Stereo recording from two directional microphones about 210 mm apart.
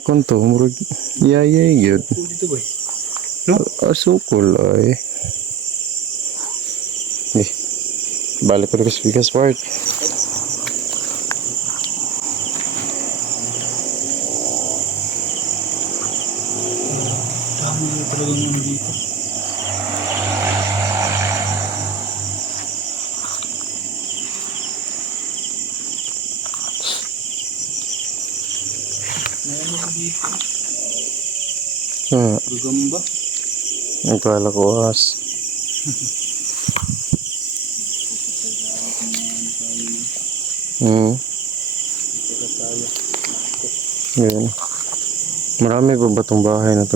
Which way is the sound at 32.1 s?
15° right (ahead or behind).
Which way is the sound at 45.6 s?
30° right (ahead or behind).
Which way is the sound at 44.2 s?
20° right (ahead or behind).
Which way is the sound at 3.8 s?
55° right (ahead or behind).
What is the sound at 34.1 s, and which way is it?
Cricket, 5° right (ahead or behind).